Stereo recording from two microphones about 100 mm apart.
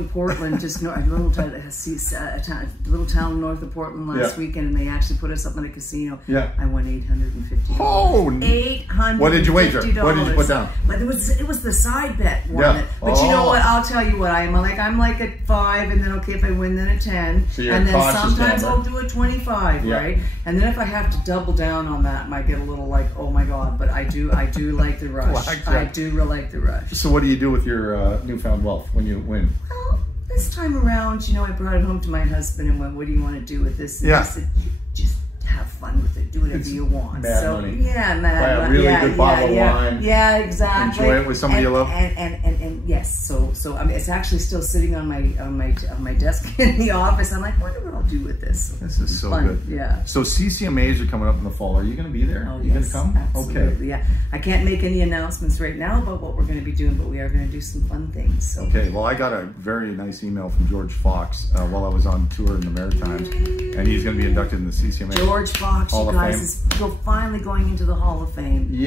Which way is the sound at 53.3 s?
25° left (ahead or behind).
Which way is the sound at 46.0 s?
30° left (ahead or behind).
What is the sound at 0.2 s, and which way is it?
A woman's voice, 25° left (ahead or behind).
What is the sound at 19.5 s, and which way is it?
A woman's voice, 25° left (ahead or behind).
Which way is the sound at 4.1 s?
25° left (ahead or behind).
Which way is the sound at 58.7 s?
25° left (ahead or behind).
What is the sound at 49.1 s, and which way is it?
Speech, 25° left (ahead or behind).